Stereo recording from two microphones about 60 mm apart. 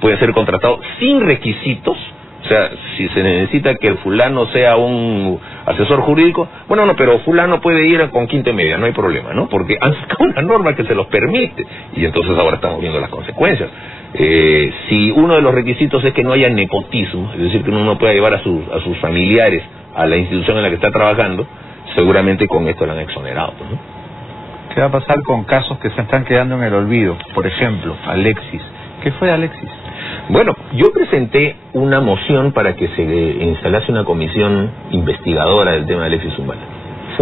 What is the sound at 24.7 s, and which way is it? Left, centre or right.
Speech, centre.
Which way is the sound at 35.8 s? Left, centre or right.
Centre.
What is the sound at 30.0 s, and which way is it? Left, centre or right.
Dog, centre.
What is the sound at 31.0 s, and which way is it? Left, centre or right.
Speech, centre.